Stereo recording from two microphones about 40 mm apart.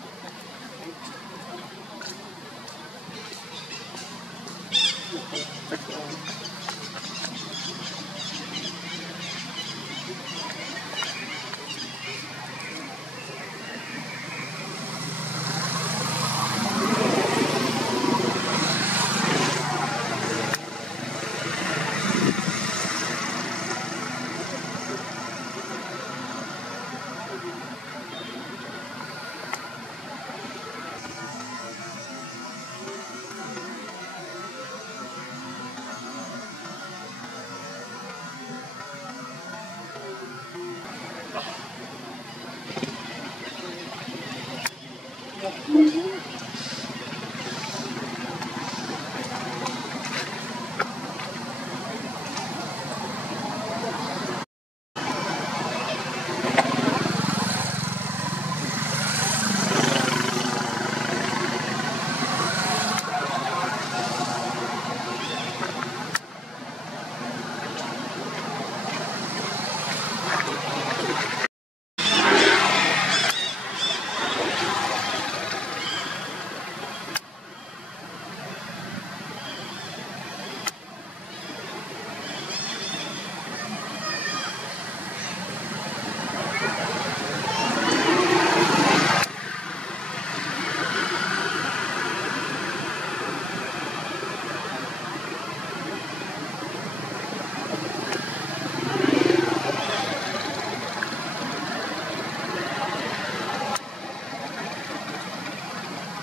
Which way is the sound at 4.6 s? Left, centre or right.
Centre.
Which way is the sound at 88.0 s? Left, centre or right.
Centre.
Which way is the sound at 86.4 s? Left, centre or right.
Right.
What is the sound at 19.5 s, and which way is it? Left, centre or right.
Vehicle, centre.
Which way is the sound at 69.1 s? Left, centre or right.
Right.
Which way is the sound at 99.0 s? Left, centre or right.
Centre.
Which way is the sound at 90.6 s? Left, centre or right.
Left.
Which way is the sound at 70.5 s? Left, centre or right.
Centre.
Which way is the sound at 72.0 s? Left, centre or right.
Centre.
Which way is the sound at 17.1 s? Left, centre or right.
Centre.